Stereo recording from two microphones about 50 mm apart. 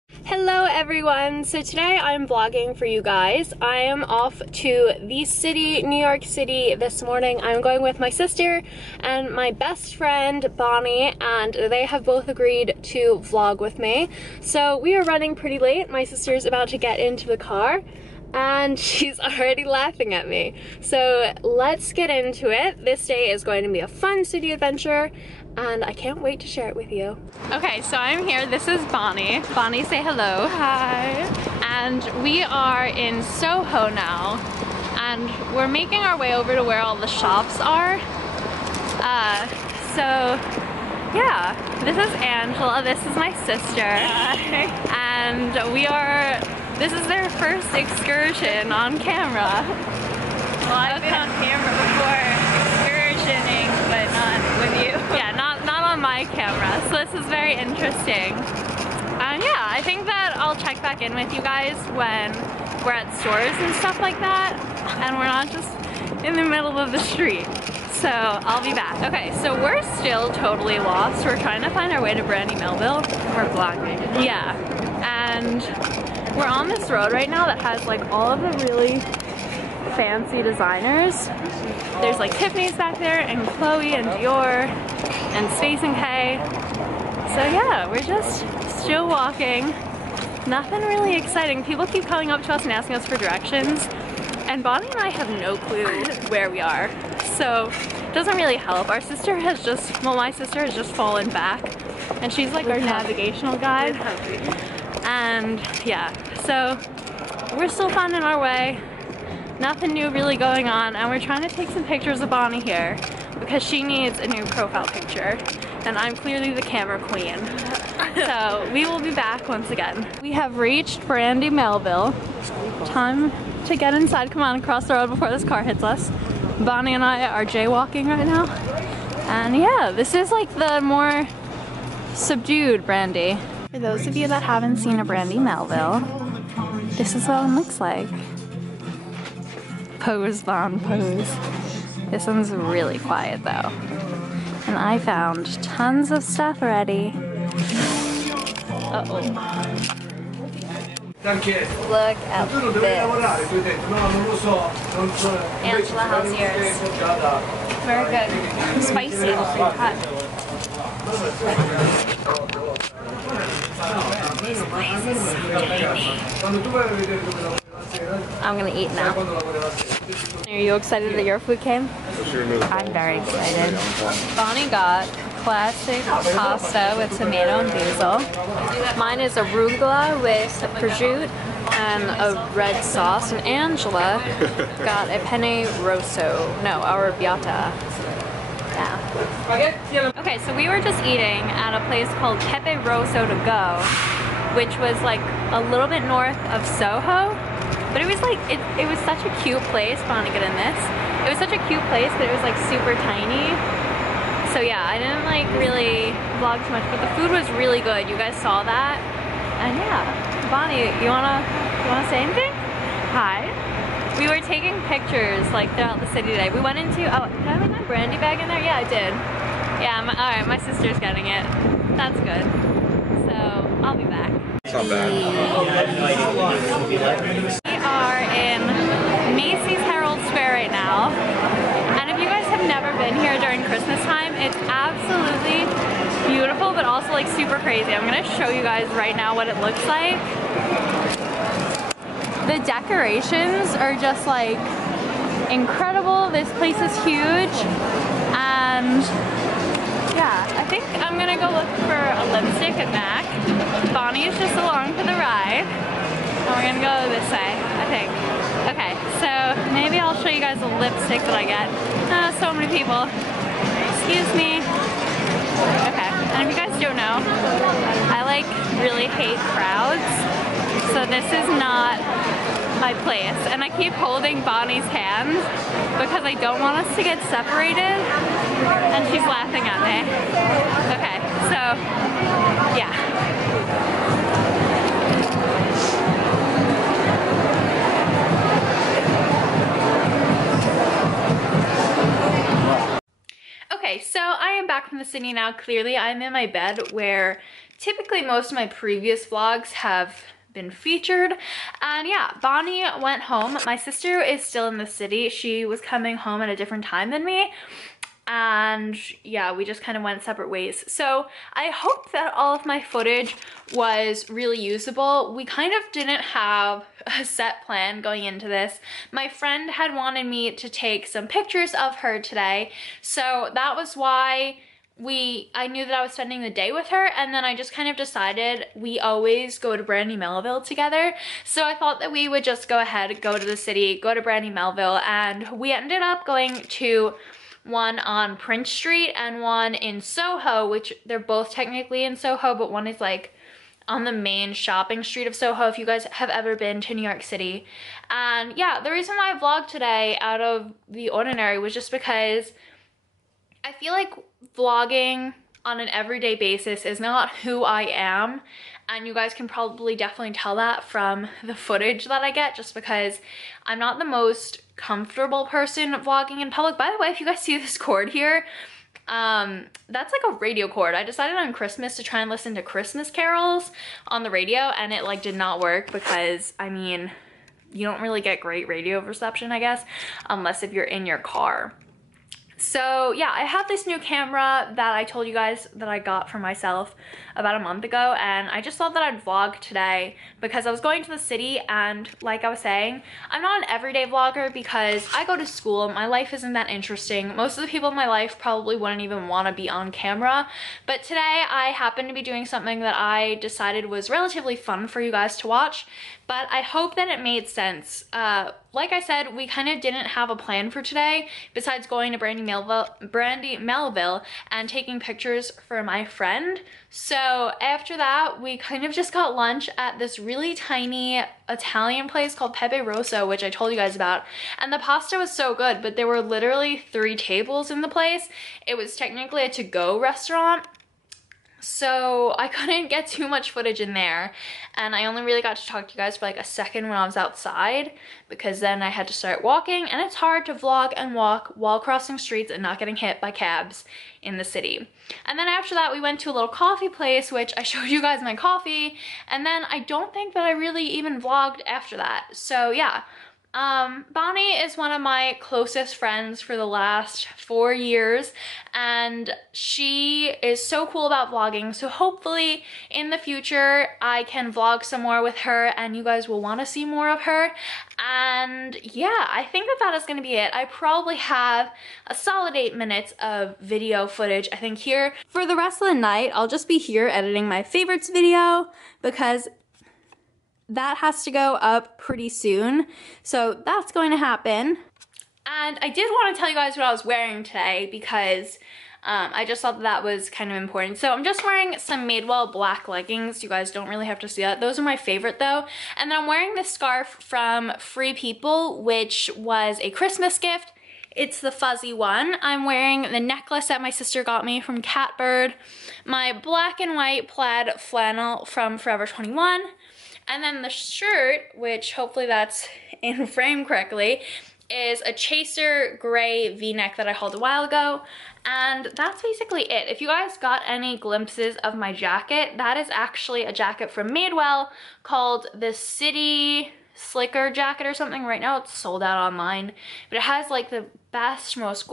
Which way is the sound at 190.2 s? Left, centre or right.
Centre.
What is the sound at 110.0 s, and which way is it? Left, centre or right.
Speech, centre.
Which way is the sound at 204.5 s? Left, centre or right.
Centre.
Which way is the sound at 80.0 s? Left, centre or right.
Right.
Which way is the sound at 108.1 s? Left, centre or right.
Centre.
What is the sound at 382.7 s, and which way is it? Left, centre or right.
A woman's voice, centre.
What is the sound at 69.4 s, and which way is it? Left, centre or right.
Speech, centre.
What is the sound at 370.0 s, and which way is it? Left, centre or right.
A woman's voice, centre.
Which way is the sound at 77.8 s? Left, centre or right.
Right.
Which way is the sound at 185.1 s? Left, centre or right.
Centre.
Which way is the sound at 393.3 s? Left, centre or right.
Centre.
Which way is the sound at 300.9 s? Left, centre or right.
Centre.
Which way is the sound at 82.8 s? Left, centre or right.
Centre.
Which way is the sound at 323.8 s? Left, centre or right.
Centre.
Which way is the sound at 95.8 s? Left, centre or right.
Left.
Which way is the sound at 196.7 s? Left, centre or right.
Centre.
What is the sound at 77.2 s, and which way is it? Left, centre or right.
Speech, right.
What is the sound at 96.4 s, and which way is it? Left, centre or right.
A woman's voice, centre.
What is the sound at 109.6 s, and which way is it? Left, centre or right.
A woman's voice, centre.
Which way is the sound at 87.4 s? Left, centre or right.
Centre.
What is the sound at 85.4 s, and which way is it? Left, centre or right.
Speech, centre.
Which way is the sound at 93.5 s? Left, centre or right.
Centre.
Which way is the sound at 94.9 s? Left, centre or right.
Centre.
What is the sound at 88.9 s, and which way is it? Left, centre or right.
Speech, centre.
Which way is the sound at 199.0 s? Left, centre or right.
Centre.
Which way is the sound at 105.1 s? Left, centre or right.
Centre.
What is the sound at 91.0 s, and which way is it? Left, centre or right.
Speech, centre.